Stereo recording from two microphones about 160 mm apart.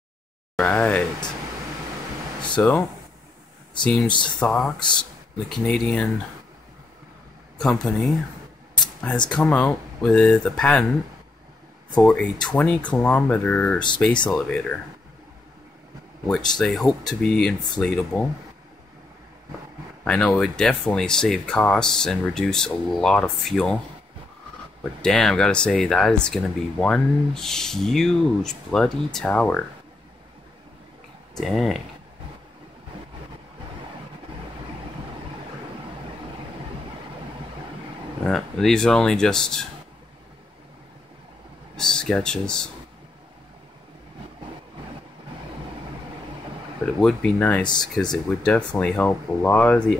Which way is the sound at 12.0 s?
5° left (ahead or behind).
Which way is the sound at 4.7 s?
30° left (ahead or behind).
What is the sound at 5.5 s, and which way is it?
Speech, 5° left (ahead or behind).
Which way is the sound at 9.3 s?
5° left (ahead or behind).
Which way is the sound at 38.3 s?
5° left (ahead or behind).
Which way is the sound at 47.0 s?
10° left (ahead or behind).